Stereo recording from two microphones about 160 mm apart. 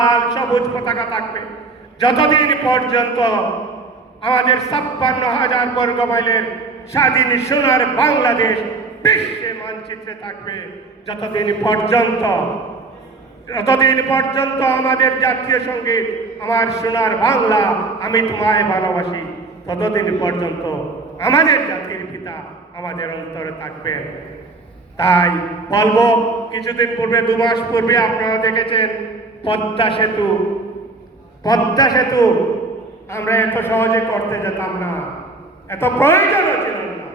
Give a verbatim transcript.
লাল সবুজ পতাকা থাকবে যতদিন পর্যন্ত আমাদের ছাপ্পান্ন হাজার বর্গ মাইলের স্বাধীন সোনার বাংলাদেশ বিশ্বে মানচিত্রে থাকবে, যতদিন পর্যন্ত যতদিন পর্যন্ত আমাদের জাতীয় সঙ্গীত আমার সোনার বাংলা আমি তোমায় ভালোবাসি, ততদিন পর্যন্ত আমাদের জাতির পিতা আমাদের অন্তরে থাকবে। তাই বলবো, কিছুদিন পূর্বে দু মাস পূর্বে আপনারা দেখেছেন পদ্মা সেতু পদ্মা সেতু আমরা এত সহজে করতে যেতাম না, এত প্রয়োজন ছিল না।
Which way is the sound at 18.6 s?
20° left (ahead or behind).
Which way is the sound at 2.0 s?
25° left (ahead or behind).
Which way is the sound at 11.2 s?
30° left (ahead or behind).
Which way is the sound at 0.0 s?
25° left (ahead or behind).